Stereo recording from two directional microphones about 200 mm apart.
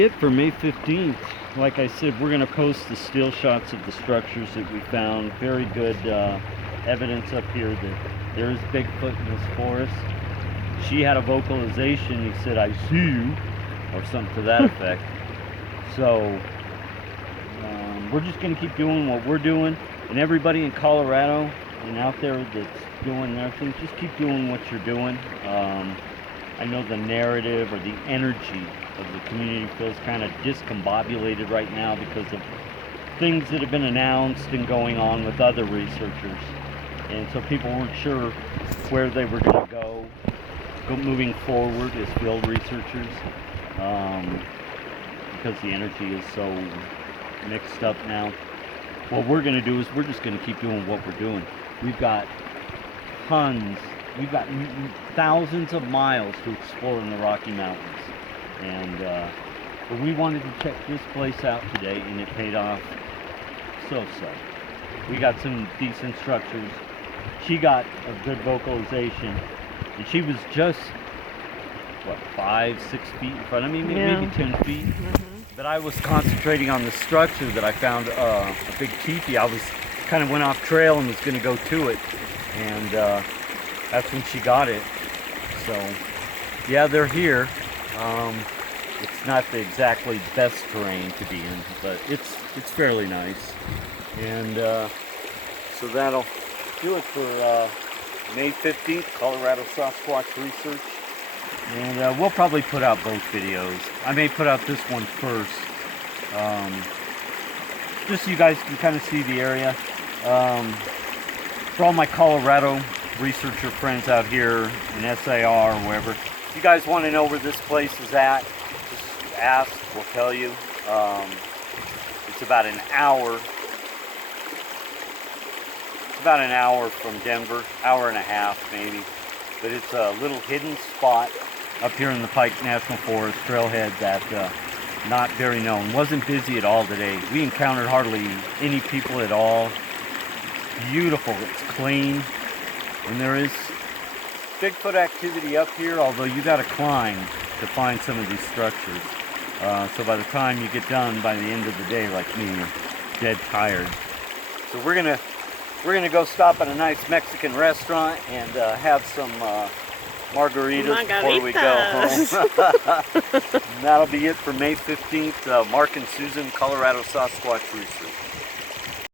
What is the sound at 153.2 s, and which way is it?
Speech, 10° left (ahead or behind).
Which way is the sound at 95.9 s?
5° left (ahead or behind).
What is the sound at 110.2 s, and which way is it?
Speech, 5° left (ahead or behind).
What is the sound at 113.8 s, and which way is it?
Speech, 5° left (ahead or behind).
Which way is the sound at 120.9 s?
10° left (ahead or behind).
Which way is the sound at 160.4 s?
5° left (ahead or behind).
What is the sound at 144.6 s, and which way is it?
Speech, 5° left (ahead or behind).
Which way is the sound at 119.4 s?
5° left (ahead or behind).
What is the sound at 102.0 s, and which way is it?
Speech, 5° left (ahead or behind).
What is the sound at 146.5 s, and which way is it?
Speech, 10° left (ahead or behind).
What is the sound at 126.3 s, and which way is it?
Speech, 5° left (ahead or behind).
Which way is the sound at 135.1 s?
5° left (ahead or behind).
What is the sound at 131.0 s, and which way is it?
Speech, 5° left (ahead or behind).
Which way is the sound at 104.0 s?
Centre (ahead or behind).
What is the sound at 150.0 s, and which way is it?
Speech, 10° left (ahead or behind).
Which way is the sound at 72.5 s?
15° left (ahead or behind).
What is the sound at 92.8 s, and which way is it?
Speech, 55° right (ahead or behind).